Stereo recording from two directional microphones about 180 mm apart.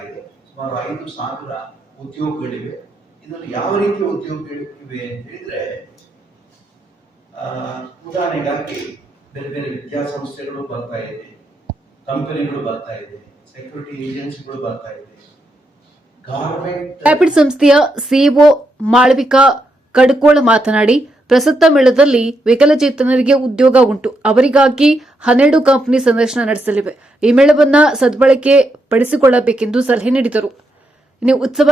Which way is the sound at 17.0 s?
5° right (ahead or behind).